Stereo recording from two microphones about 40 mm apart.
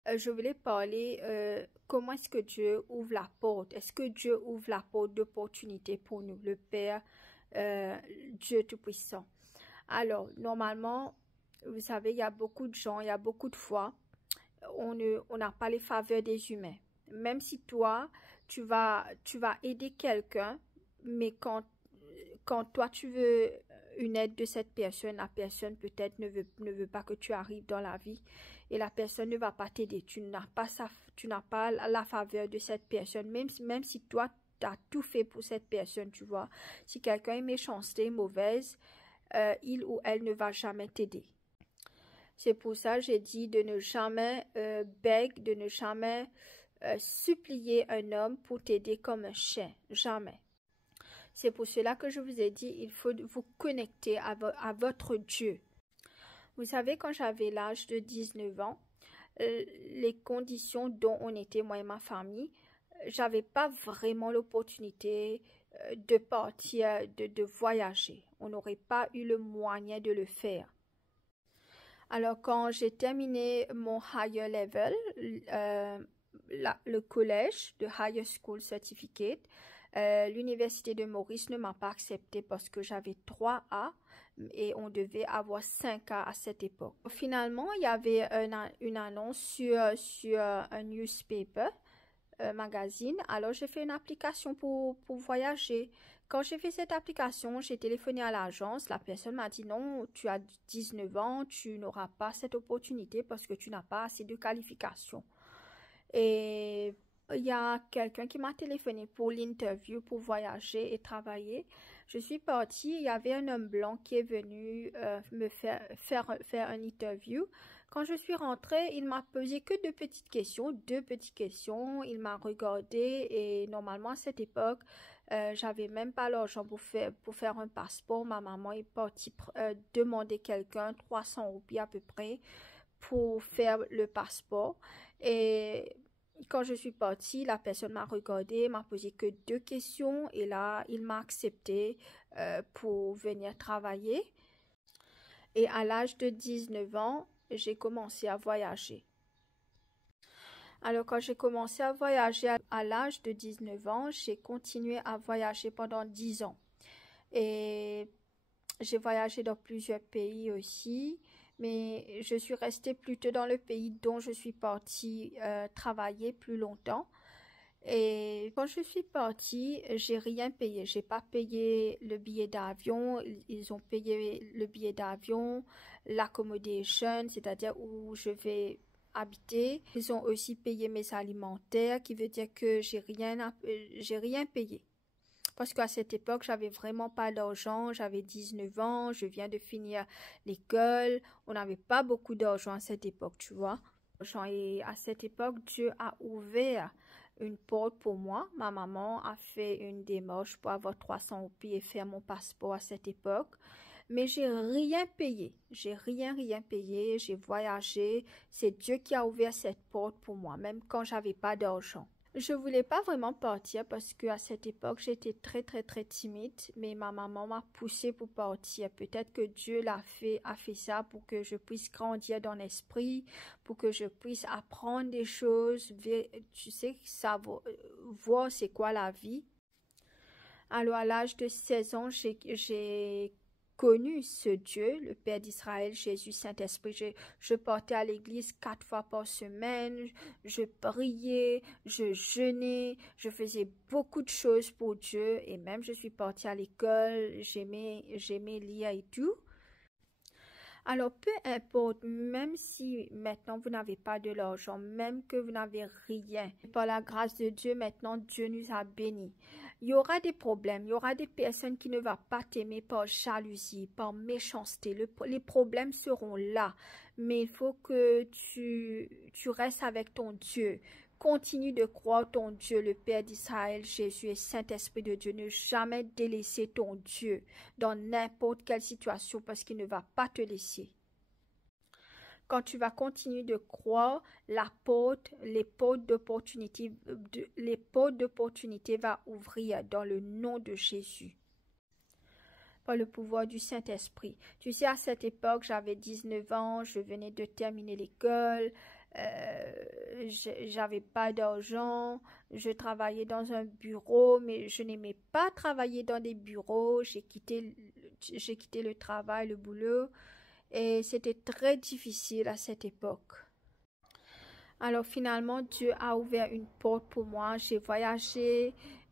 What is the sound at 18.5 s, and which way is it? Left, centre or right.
Speech, right.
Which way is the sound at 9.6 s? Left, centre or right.
Right.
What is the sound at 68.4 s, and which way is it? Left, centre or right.
Speech, right.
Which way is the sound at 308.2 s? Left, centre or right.
Right.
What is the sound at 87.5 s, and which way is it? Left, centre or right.
Speech, right.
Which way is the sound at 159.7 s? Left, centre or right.
Centre.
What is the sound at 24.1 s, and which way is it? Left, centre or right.
A woman's voice, centre.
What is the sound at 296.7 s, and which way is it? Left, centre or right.
A woman's voice, right.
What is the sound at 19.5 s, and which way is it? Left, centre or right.
A woman's voice, right.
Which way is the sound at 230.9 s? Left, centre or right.
Right.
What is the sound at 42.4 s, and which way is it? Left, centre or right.
Speech, right.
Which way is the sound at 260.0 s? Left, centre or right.
Right.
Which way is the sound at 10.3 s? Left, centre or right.
Right.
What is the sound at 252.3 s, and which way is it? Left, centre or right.
Speech, right.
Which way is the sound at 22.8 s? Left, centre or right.
Right.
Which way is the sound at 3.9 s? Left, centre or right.
Right.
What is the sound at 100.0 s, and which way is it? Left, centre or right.
A woman's voice, right.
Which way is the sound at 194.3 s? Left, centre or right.
Right.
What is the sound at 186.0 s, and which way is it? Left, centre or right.
Speech, right.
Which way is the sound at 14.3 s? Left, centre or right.
Right.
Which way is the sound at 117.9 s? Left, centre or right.
Right.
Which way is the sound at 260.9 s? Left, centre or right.
Right.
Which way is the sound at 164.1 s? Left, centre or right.
Centre.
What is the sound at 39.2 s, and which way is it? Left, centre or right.
Speech, right.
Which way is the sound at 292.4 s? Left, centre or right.
Right.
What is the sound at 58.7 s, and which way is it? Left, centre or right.
A woman's voice, right.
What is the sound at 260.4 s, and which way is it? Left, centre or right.
Speech, right.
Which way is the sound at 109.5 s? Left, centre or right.
Right.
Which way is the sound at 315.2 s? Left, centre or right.
Right.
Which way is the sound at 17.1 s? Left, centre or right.
Right.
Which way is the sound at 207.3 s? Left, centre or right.
Centre.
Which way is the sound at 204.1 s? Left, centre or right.
Right.